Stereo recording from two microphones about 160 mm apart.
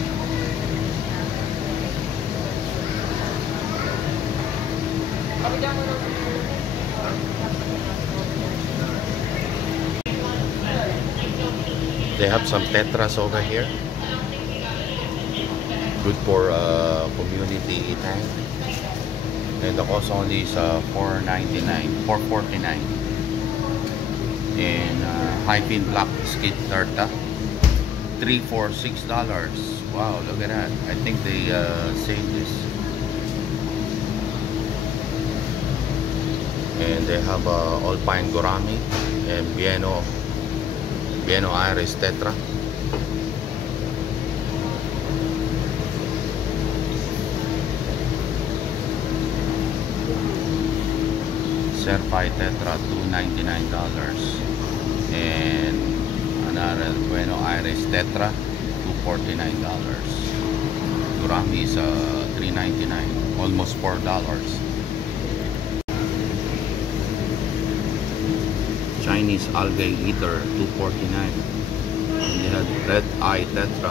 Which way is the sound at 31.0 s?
15° right (ahead or behind).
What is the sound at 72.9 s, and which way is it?
Speech, 10° right (ahead or behind).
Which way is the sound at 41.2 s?
20° right (ahead or behind).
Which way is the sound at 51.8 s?
5° right (ahead or behind).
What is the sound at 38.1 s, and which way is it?
Speech, 15° right (ahead or behind).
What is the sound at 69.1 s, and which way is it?
Speech, 5° right (ahead or behind).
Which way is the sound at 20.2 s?
10° right (ahead or behind).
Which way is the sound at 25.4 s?
10° right (ahead or behind).